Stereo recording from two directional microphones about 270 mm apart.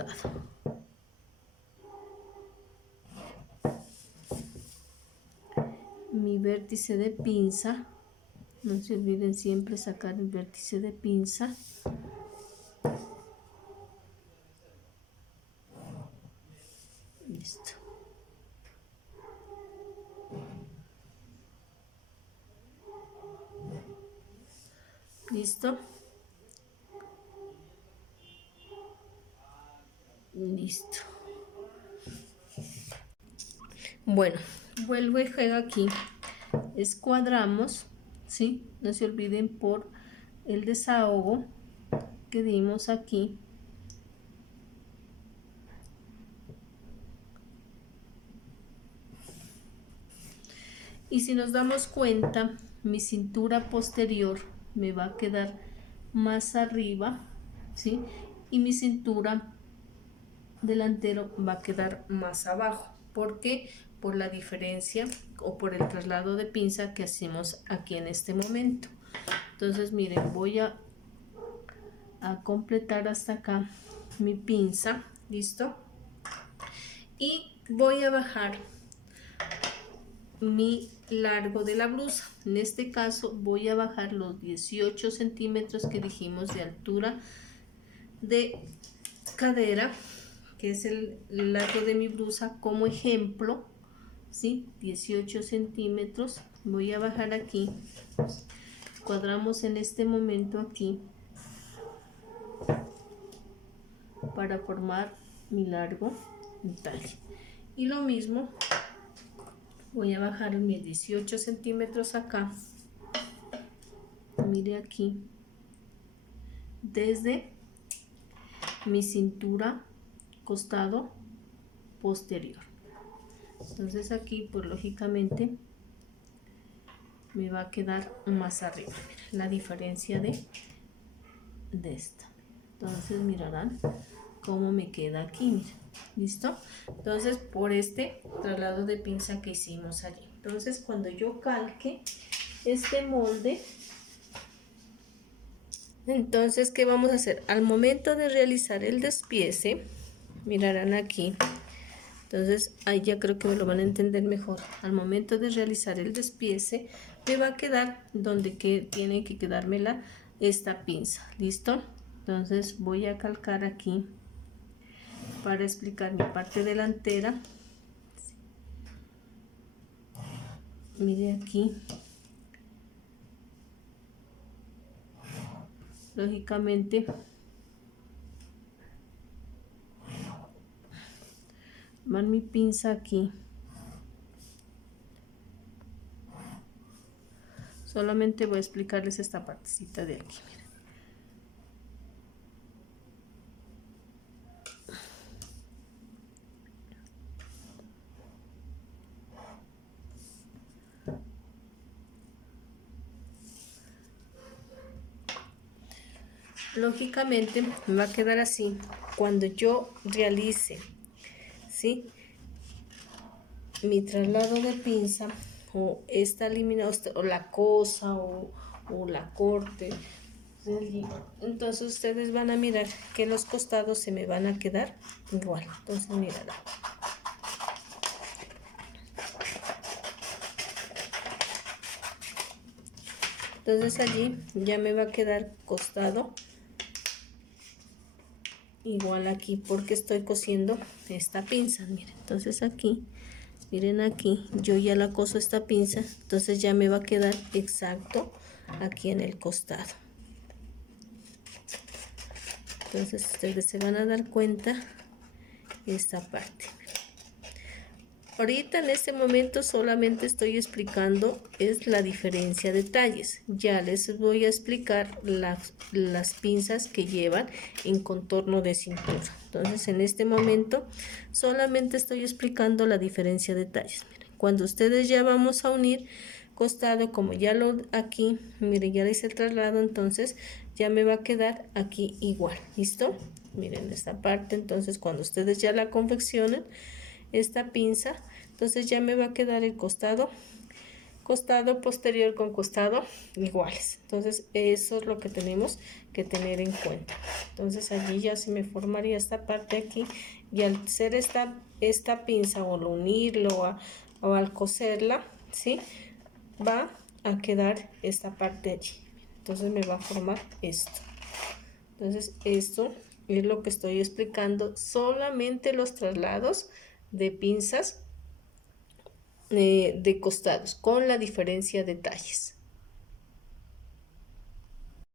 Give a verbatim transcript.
Mi vértice de pinza, no se olviden siempre sacar el vértice de pinza. Listo. Listo. Listo. Bueno, vuelvo y juego aquí. Escuadramos, ¿sí? No se olviden por el desahogo que dimos aquí. Y si nos damos cuenta, mi cintura posterior me va a quedar más arriba, ¿sí? Y mi cintura delantero va a quedar más abajo. ¿Por qué? Por la diferencia o por el traslado de pinza que hacemos aquí en este momento. Entonces miren, voy a, a completar hasta acá mi pinza, listo, y voy a bajar mi largo de la blusa. En este caso voy a bajar los dieciocho centímetros que dijimos de altura de cadera, que es el largo de mi blusa como ejemplo, ¿sí? dieciocho centímetros. Voy a bajar aquí, cuadramos en este momento aquí para formar mi largo en talle, y lo mismo voy a bajar mis dieciocho centímetros acá, mire aquí, desde mi cintura costado posterior. Entonces aquí pues lógicamente me va a quedar más arriba. Miren, la diferencia de, de esta. Entonces mirarán cómo me queda aquí, miren. ¿Listo? Entonces por este traslado de pinza que hicimos allí. Entonces cuando yo calque este molde, entonces ¿qué vamos a hacer? Al momento de realizar el despiece, mirarán aquí, entonces ahí ya creo que me lo van a entender mejor. Al momento de realizar el despiece me va a quedar donde que tiene que quedármela esta pinza. ¿Listo? Entonces voy a calcar aquí para explicar mi parte delantera. Mire aquí, Lógicamente tomar mi pinza aquí, solamente voy a explicarles esta partecita de aquí, miren. Lógicamente me va a quedar así cuando yo realice, ¿sí?, mi traslado de pinza o esta eliminación o la cosa o, o la corte. Entonces ustedes van a mirar que los costados se me van a quedar igual. Entonces miren, entonces allí ya me va a quedar costado igual aquí, porque estoy cosiendo esta pinza, miren. Entonces aquí, miren aquí, yo ya la coso esta pinza, entonces ya me va a quedar exacto aquí en el costado. Entonces ustedes se van a dar cuenta de esta parte. Ahorita en este momento solamente estoy explicando es la diferencia de talles. Ya les voy a explicar las, las pinzas que llevan en contorno de cintura. Entonces en este momento solamente estoy explicando la diferencia de talles. Miren, cuando ustedes ya vamos a unir costado, como ya lo aquí, miren, ya hice el traslado, entonces ya me va a quedar aquí igual. ¿Listo? Miren esta parte, entonces cuando ustedes ya la confeccionen, esta pinza, entonces ya me va a quedar el costado, costado posterior con costado iguales. Entonces eso es lo que tenemos que tener en cuenta. Entonces allí ya se me formaría esta parte aquí, y al hacer esta, esta pinza o al unirlo a, o al coserla, ¿sí?, va a quedar esta parte allí. Entonces me va a formar esto. Entonces esto es lo que estoy explicando, solamente los traslados de pinzas eh, de costados con la diferencia de talles.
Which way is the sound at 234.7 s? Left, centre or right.
Left.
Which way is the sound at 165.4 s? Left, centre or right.
Left.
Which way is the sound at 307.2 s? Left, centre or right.
Left.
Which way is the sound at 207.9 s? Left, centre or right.
Left.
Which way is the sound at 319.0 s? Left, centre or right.
Left.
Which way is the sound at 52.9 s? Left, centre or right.
Left.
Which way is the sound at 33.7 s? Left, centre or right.
Left.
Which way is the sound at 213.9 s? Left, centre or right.
Left.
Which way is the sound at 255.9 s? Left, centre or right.
Left.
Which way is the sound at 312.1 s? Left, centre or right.
Left.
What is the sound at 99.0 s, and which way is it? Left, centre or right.
A woman's voice, left.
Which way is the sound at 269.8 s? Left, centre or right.
Left.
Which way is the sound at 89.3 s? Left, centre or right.
Left.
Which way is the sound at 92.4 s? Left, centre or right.
Left.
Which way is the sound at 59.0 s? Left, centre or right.
Left.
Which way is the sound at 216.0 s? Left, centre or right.
Left.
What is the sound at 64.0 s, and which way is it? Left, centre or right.
A woman's voice, left.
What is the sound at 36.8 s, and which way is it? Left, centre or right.
Speech, left.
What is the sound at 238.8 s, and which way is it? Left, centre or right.
A woman's voice, left.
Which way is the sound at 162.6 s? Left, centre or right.
Left.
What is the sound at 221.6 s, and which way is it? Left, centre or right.
Speech, left.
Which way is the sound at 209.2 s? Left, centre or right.
Left.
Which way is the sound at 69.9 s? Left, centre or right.
Left.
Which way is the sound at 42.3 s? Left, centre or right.
Left.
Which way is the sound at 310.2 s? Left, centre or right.
Left.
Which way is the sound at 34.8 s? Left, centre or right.
Left.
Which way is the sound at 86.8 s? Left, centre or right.
Left.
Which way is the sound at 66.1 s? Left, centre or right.
Left.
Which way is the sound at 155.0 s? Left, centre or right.
Left.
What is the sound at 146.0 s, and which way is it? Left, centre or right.
A woman's voice, left.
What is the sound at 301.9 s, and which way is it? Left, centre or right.
Speech, left.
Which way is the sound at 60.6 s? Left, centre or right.
Left.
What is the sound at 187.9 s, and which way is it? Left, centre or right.
Speech, left.